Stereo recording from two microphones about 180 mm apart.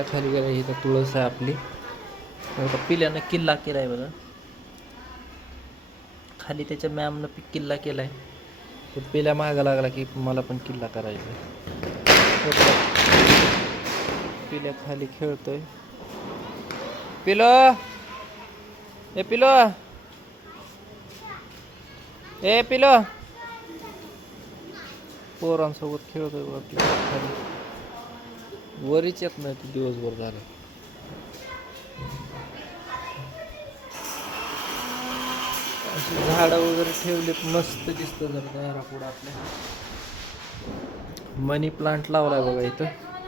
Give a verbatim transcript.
खाली गेला इथं तुळस आहे आपली. पिल्यानं किल्ला केला आहे बघा. खाली त्याच्या मॅमनं किल्ला केला आहे. तर पिल्या मागं लागला की मला पण किल्ला करायचा. पिल्या खाली खेळतोय. पिलो ए पिलो ए पिलो पोरांसोबत खेळतोय बघा खाली. वरीच येत नाही ती दिवसभर झालं. अशी झाडं वगैरे ठेवलेत मस्त दिसतं जरा दारापुढं आपल्या. मनी प्लांट लावलाय बघा इथं.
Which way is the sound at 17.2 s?
5° right (ahead or behind).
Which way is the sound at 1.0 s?
15° right (ahead or behind).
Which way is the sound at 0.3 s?
30° right (ahead or behind).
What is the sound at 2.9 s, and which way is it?
Speech, centre (ahead or behind).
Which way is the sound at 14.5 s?
15° right (ahead or behind).